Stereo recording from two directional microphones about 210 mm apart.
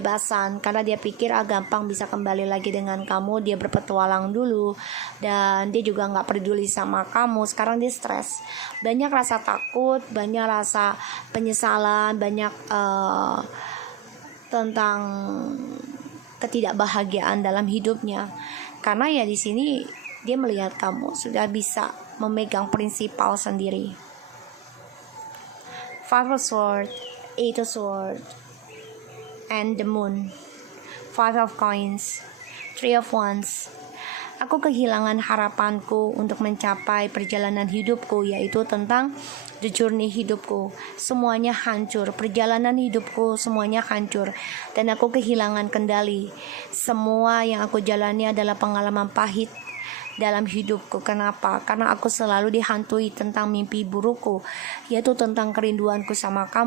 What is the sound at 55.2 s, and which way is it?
A woman's voice, 40° right (ahead or behind).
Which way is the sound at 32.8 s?
45° right (ahead or behind).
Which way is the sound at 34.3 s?
40° right (ahead or behind).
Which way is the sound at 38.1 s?
45° right (ahead or behind).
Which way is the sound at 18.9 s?
35° right (ahead or behind).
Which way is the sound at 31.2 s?
45° right (ahead or behind).